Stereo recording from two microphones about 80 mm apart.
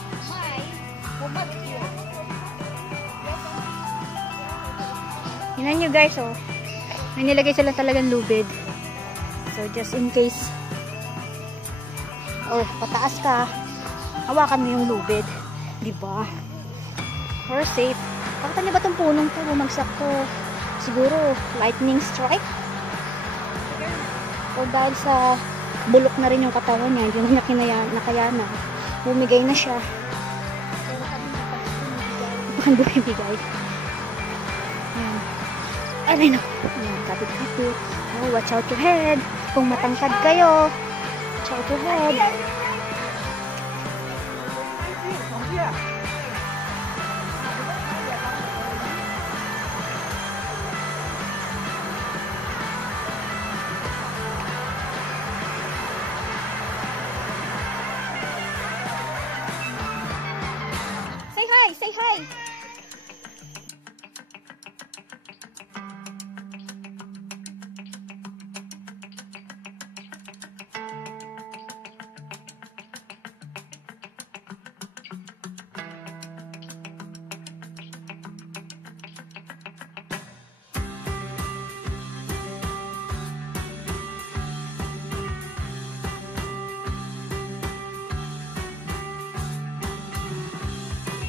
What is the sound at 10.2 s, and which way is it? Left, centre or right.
A woman's voice, right.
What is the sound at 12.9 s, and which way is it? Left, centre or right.
A woman's voice, right.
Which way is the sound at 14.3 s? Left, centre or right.
Right.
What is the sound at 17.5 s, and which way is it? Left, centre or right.
Speech, right.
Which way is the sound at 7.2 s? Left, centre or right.
Centre.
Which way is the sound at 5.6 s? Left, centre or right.
Centre.